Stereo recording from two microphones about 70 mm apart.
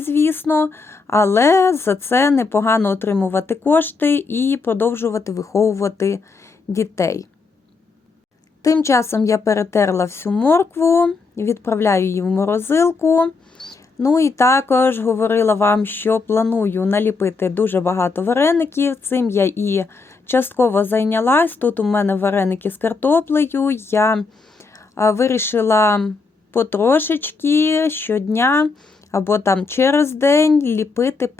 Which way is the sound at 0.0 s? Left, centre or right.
Left.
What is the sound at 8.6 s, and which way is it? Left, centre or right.
A woman's voice, left.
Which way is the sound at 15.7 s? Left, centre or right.
Left.